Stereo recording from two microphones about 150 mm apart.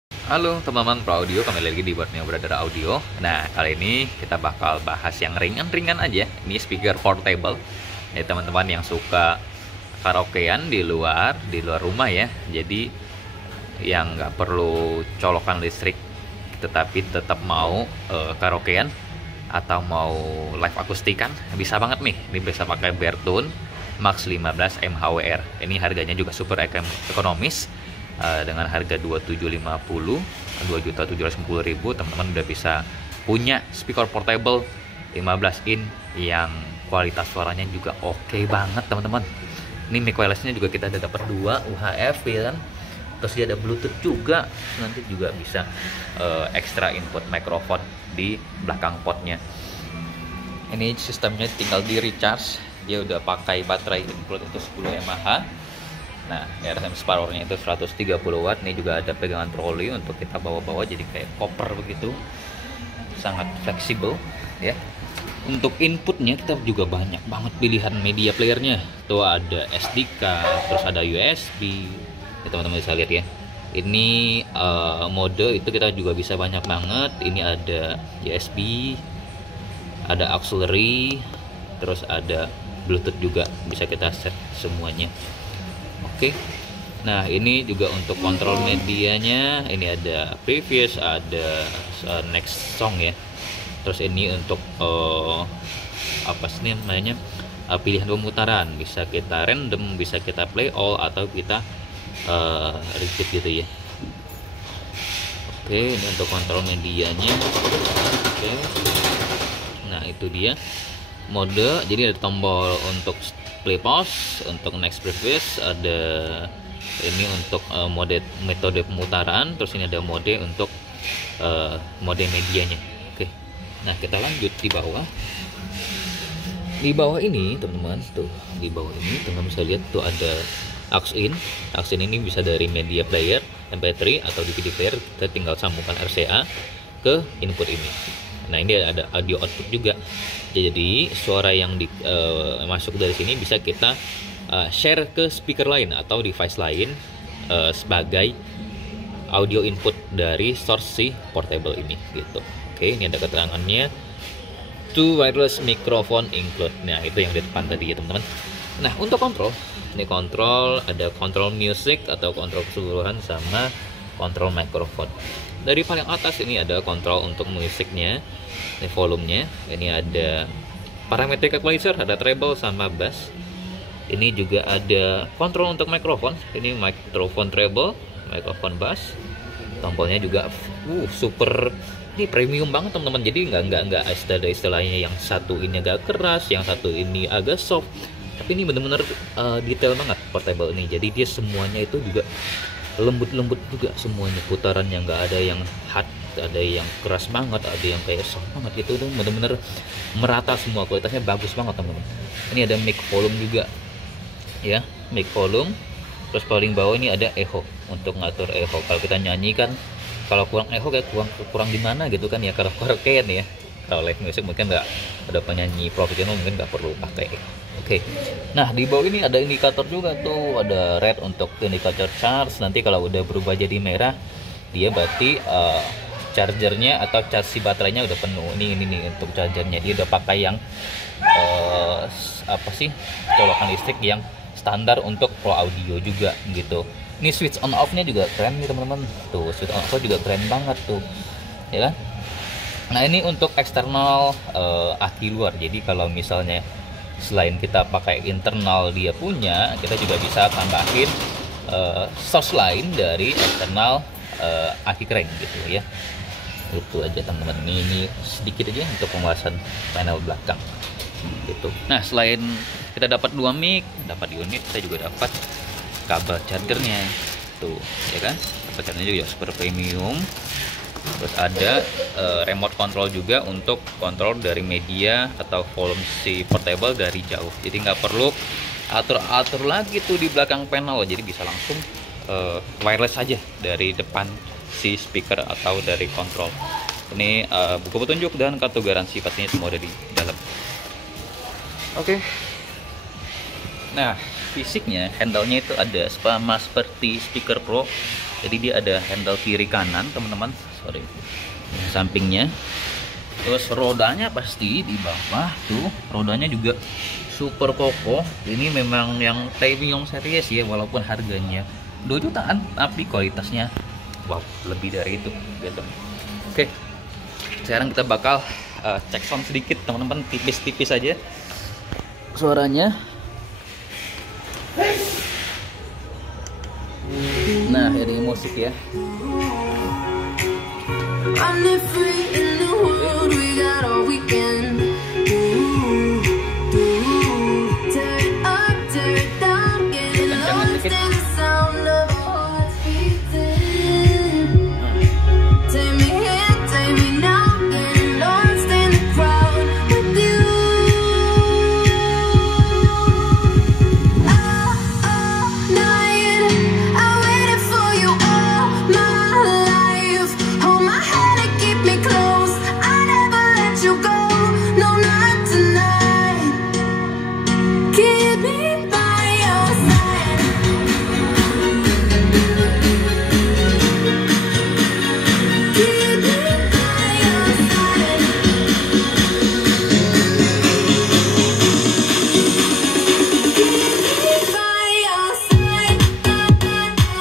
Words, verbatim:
Halo teman-teman Pro Audio, kembali lagi di Borneo Brother Audio. Nah, kali ini kita bakal bahas yang ringan-ringan aja. Ini speaker portable. Ya, teman-teman yang suka karaokean di luar, di luar rumah ya. Jadi yang nggak perlu colokan listrik, tetapi tetap mau uh, karaokean atau mau live akustikan, bisa banget nih. Ini bisa pakai Beartone Max lima belas M H W R. Ini harganya juga super ekonomis. Uh, dengan harga dua juta tujuh ratus lima puluh ribu, dua juta tujuh ratus lima puluh ribu, teman-teman udah bisa punya speaker portable lima belas in yang kualitas suaranya juga oke okay banget teman-teman. Ini mic wirelessnya juga kita ada dapat dua U H F ya kan, terus dia ada Bluetooth juga, nanti juga bisa uh, extra input mikrofon di belakang potnya. Ini sistemnya tinggal di recharge, dia udah pakai baterai include itu sepuluh mAh. Nah, R S M powernya itu seratus tiga puluh watt. Ini juga ada pegangan troli untuk kita bawa-bawa, jadi kayak koper begitu, sangat fleksibel ya. Untuk inputnya kita juga banyak banget pilihan media playernya. Tuh ada S D card, terus ada U S B. Teman-teman bisa lihat ya. Ini uh, mode itu kita juga bisa banyak banget. Ini ada U S B, ada auxiliary, terus ada Bluetooth juga, bisa kita set semuanya. Oke, nah ini juga untuk kontrol medianya. Ini ada previous, ada uh, next song ya. Terus ini untuk uh, apa sih namanya, uh, pilihan pemutaran. Bisa kita random, bisa kita play all, atau kita uh, repeat gitu ya. Oke, ini untuk kontrol medianya. Oke, nah itu dia mode. Jadi ada tombol untuk play pause, untuk next previous, ada ini untuk uh, mode metode pemutaran, terus ini ada mode untuk uh, mode medianya. Oke, nah kita lanjut di bawah. Di bawah ini teman-teman, tuh di bawah ini teman-teman bisa lihat tuh ada aux in. Aux in ini bisa dari media player, M P tiga atau D V D player. Kita tinggal sambungkan R C A ke input ini. Nah ini ada audio output juga. Jadi suara yang di, uh, masuk dari sini bisa kita uh, share ke speaker lain atau device lain uh, sebagai audio input dari source si portable ini gitu. Oke, ini ada keterangannya. Two wireless microphone include. Nah itu yang di depan tadi ya teman-teman. Nah untuk kontrol, ini kontrol ada kontrol music atau kontrol keseluruhan sama kontrol mikrofon. Dari paling atas ini ada kontrol untuk musiknya, ini volumenya. Ini ada parametric equalizer, ada treble sama bass. Ini juga ada kontrol untuk mikrofon. Ini mikrofon treble, mikrofon bass. Tombolnya juga uh super, ini premium banget teman-teman. Jadi nggak nggak nggak ada istilahnya yang satu ini agak keras, yang satu ini agak soft. Tapi ini benar-benar uh, detail banget portable ini. Jadi dia semuanya itu juga lembut-lembut juga semuanya, putarannya nggak ada yang hard, ada yang keras banget, ada yang kayak soft banget gitu. Itu bener-bener merata semua, kualitasnya bagus banget teman-teman. Ini ada mic volume juga, ya, mic volume. Terus paling bawah ini ada echo untuk ngatur echo. Kalau kita nyanyi kan, kalau kurang echo kayak kurang kurang di mana gitu kan ya, kalau karaokean ya. Kalau live music mungkin nggak, ada penyanyi profesional mungkin nggak perlu pakai echo. Oke, nah di bawah ini ada indikator juga tuh, ada red untuk indikator charge. Nanti kalau udah berubah jadi merah, dia berarti uh, chargernya atau charge si baterainya udah penuh. Ini ini nih untuk chargernya, dia udah pakai yang uh, apa sih, colokan listrik yang standar untuk pro audio juga gitu. Ini switch on off nya juga keren nih teman-teman, tuh switch on off juga keren banget tuh, ya kan. Nah ini untuk eksternal uh, aki luar, jadi kalau misalnya selain kita pakai internal dia punya, kita juga bisa tambahin uh, source lain dari eksternal uh, aki crank gitu ya. Itu aja teman-teman, ini, ini sedikit aja untuk pembahasan panel belakang gitu. Nah selain kita dapat dua mic, dapat unit, kita juga dapat kabel chargernya tuh, ya kan. Kabel chargernya juga super premium. Terus ada uh, remote control juga untuk kontrol dari media atau volume si portable dari jauh. Jadi nggak perlu atur-atur lagi tuh di belakang panel. Jadi bisa langsung uh, wireless saja dari depan si speaker atau dari kontrol. Ini uh, buku petunjuk dan kartu garansi pastinya semua ada di dalam. Oke. Okay. Nah fisiknya handle-nya itu ada sama seperti speaker pro. Jadi dia ada handle kiri kanan teman-teman, sorry, sampingnya. Terus rodanya pasti di bawah tuh, rodanya juga super kokoh. Ini memang yang premium series ya, walaupun harganya dua jutaan, tapi kualitasnya wow, lebih dari itu gitu. Oke, sekarang kita bakal uh, cek sound sedikit teman-teman, tipis-tipis aja suaranya. Nah, ini musik ya.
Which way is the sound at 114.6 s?
35° left (ahead or behind).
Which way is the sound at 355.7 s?
5° left (ahead or behind).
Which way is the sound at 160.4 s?
40° left (ahead or behind).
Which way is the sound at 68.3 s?
35° left (ahead or behind).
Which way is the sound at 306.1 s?
15° left (ahead or behind).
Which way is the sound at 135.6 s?
40° left (ahead or behind).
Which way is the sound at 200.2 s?
30° left (ahead or behind).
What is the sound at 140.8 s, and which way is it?
Speech, 40° left (ahead or behind).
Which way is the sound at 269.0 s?
5° left (ahead or behind).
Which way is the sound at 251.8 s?
30° left (ahead or behind).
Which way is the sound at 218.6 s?
20° left (ahead or behind).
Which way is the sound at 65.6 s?
50° left (ahead or behind).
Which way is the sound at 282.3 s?
5° left (ahead or behind).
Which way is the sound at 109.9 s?
35° left (ahead or behind).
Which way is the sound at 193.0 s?
25° left (ahead or behind).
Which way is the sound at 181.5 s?
30° left (ahead or behind).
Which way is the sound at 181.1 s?
45° left (ahead or behind).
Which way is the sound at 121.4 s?
35° left (ahead or behind).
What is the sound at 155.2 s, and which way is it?
Speech, 40° left (ahead or behind).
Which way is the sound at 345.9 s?
Centre (ahead or behind).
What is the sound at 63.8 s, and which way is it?
Speech, 5° left (ahead or behind).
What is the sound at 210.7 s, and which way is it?
A man's voice, 35° left (ahead or behind).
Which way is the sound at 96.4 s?
35° left (ahead or behind).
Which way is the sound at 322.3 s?
25° right (ahead or behind).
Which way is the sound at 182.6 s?
40° left (ahead or behind).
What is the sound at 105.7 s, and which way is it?
Speech, 35° left (ahead or behind).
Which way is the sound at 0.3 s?
5° left (ahead or behind).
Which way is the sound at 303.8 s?
20° left (ahead or behind).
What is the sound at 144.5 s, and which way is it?
Speech, 45° left (ahead or behind).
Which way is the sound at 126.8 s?
45° left (ahead or behind).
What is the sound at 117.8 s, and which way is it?
Speech, 35° left (ahead or behind).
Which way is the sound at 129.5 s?
45° left (ahead or behind).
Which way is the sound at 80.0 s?
35° left (ahead or behind).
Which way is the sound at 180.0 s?
30° left (ahead or behind).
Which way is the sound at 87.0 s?
35° left (ahead or behind).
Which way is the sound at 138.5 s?
40° left (ahead or behind).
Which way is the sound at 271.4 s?
5° left (ahead or behind).